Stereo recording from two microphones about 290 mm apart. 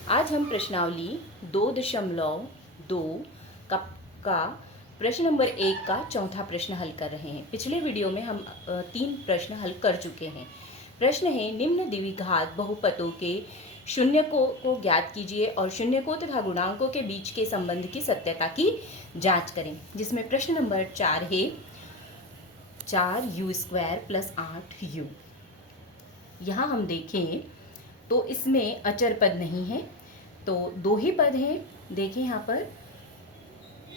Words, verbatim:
आज हम प्रश्नावली दो दशमलव दो का, का प्रश्न नंबर एक का चौथा प्रश्न हल कर रहे हैं। पिछले वीडियो में हम तीन प्रश्न हल कर चुके हैं। प्रश्न है निम्न द्विघात बहुपदों के शून्यकों को ज्ञात कीजिए और शून्यकों तथा गुणांकों के बीच के संबंध की सत्यता की जांच करें। जिसमें प्रश्न नंबर चार है चार यू स्क्वायर प्लस आठ यू। यहाँ हम देखें तो इसमें अचर पद नहीं है, तो दो ही पद हैं। देखें यहाँ पर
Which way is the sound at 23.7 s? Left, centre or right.
Left.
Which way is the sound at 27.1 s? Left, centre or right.
Left.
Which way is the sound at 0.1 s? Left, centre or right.
Centre.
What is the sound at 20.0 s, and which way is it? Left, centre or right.
A woman's voice, left.